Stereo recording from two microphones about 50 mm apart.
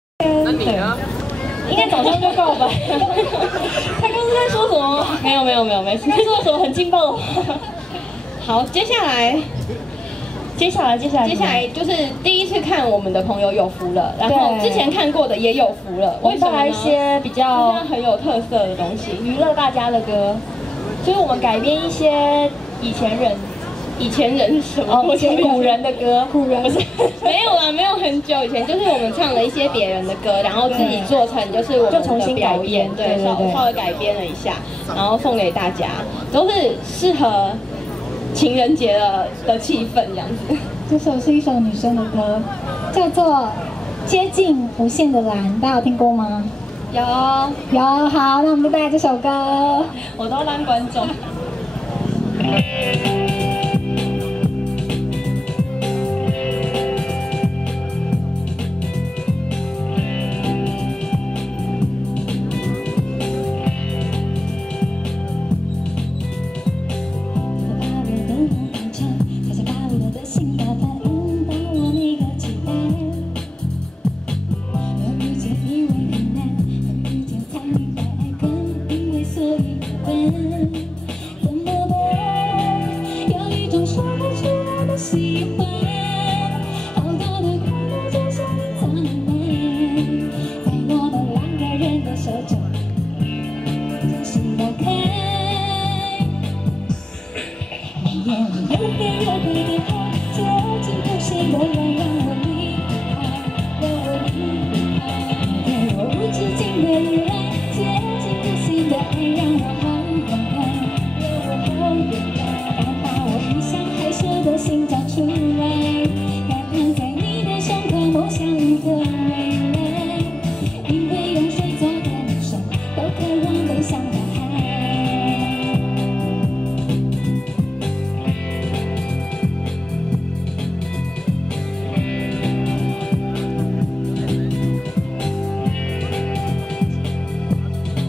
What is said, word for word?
那你呢？应该早上就告白。他刚刚在说什么？没有没有没有没事。他说了什么很劲爆的话？好，接下来。 接下来，接下来，接下来就是第一次看我们的朋友有福了，然后之前看过的也有福了。为什么呢？一些比较很有特色的东西，娱乐大家的歌，就是我们改编一些以前人、以前人什么？以前古人的歌，古人不是没有啦，没有很久以前，就是我们唱了一些别人的歌，然后自己做成就是我们的表演，对，稍稍微改编了一下，然后送给大家，都是适合。 情人节的的气氛这样子。这首是一首女生的歌，叫做《接近无限的蓝》，大家有听过吗？有有，好，那我们就带来这首歌。我都当观众。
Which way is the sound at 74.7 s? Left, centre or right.
Centre.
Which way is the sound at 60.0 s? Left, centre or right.
Left.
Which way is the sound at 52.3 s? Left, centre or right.
Left.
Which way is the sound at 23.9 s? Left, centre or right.
Centre.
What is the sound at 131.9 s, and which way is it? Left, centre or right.
Music, centre.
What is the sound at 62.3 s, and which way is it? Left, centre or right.
Music, centre.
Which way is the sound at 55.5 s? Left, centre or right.
Centre.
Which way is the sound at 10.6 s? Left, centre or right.
Centre.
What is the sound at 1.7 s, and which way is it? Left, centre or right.
A woman's voice, left.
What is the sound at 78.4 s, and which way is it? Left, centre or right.
Music, centre.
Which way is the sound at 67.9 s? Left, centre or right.
Centre.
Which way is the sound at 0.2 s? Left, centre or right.
Centre.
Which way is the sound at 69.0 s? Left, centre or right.
Centre.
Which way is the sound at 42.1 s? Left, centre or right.
Left.